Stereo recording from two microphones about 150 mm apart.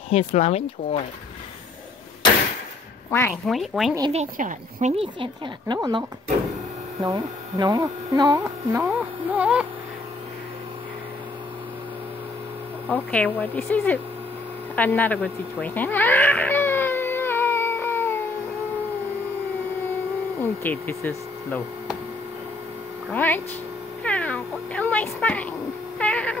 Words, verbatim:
his loving toy. Why? Why? Why did that shot? Why did that shot? No, no, no, no, no, no, no. Okay, well, this is a, another good situation. Okay, this is slow. Crunch! Ow! On my spine!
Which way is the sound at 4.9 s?
35° right (ahead or behind).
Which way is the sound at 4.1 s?
55° right (ahead or behind).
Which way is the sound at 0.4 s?
45° left (ahead or behind).